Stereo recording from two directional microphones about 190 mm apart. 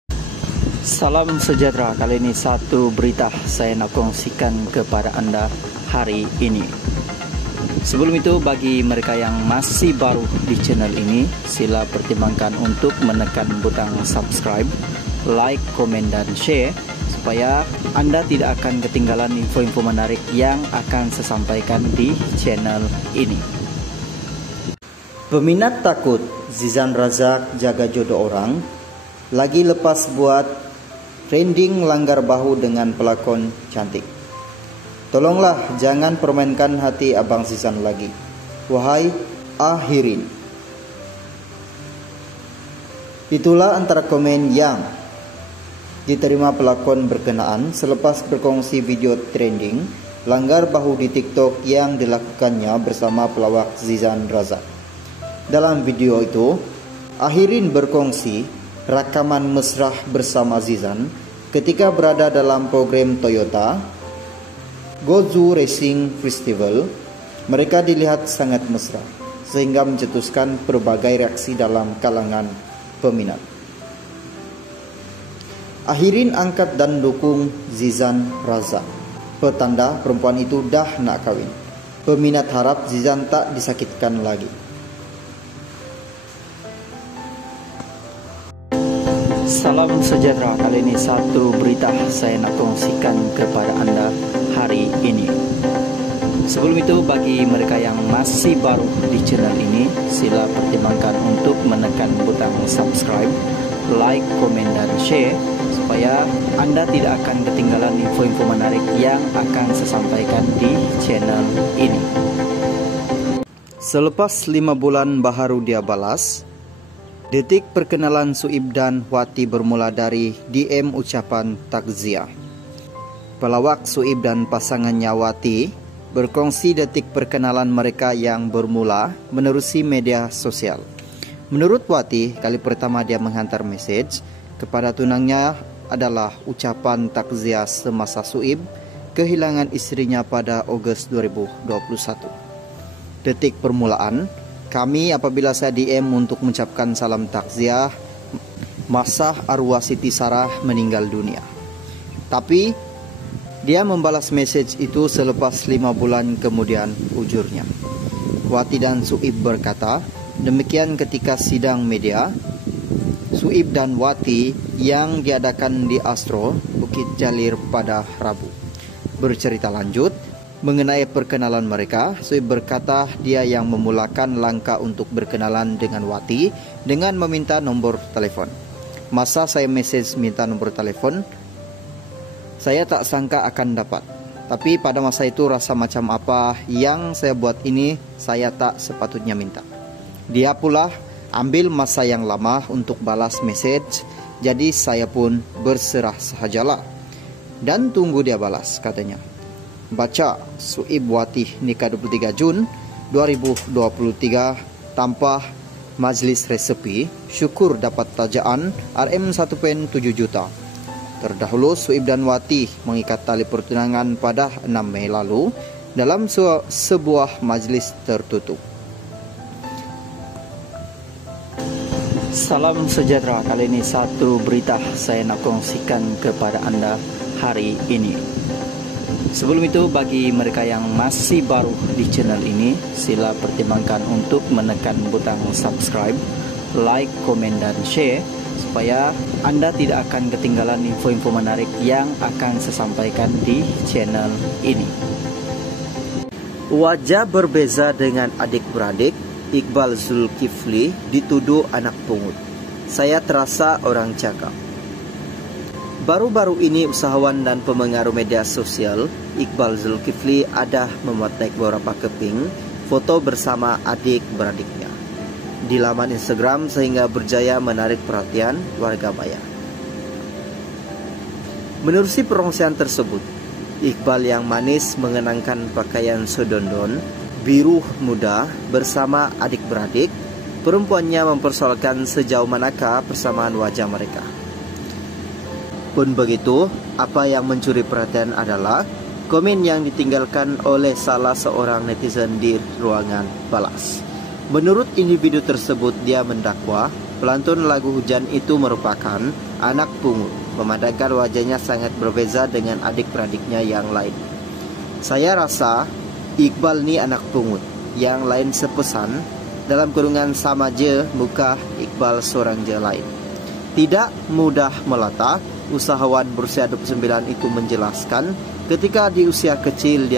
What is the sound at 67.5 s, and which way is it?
A man's voice, 20° right (ahead or behind).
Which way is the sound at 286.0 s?
20° right (ahead or behind).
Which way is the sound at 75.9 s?
20° right (ahead or behind).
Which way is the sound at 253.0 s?
20° right (ahead or behind).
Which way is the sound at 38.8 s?
20° right (ahead or behind).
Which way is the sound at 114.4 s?
15° right (ahead or behind).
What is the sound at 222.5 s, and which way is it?
Speech, 35° right (ahead or behind).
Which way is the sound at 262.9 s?
15° right (ahead or behind).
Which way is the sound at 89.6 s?
35° right (ahead or behind).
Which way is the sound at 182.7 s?
25° right (ahead or behind).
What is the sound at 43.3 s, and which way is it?
A man's voice, 15° right (ahead or behind).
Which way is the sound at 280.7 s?
15° right (ahead or behind).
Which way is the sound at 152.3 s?
20° right (ahead or behind).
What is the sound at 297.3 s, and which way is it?
Speech, 25° right (ahead or behind).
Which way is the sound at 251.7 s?
25° right (ahead or behind).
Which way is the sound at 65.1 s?
20° right (ahead or behind).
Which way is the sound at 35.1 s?
15° right (ahead or behind).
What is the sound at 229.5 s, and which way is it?
Speech, 35° right (ahead or behind).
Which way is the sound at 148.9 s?
25° right (ahead or behind).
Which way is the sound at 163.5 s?
25° right (ahead or behind).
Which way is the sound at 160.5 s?
25° right (ahead or behind).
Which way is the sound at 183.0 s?
25° right (ahead or behind).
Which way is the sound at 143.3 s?
20° right (ahead or behind).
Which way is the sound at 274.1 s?
20° right (ahead or behind).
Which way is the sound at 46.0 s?
15° right (ahead or behind).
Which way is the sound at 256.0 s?
25° right (ahead or behind).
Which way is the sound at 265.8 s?
20° right (ahead or behind).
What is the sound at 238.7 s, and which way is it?
Speech, 40° right (ahead or behind).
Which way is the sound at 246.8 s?
15° right (ahead or behind).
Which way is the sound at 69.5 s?
20° right (ahead or behind).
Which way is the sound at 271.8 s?
20° right (ahead or behind).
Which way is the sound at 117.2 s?
15° right (ahead or behind).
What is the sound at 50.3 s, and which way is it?
A man's voice, 20° right (ahead or behind).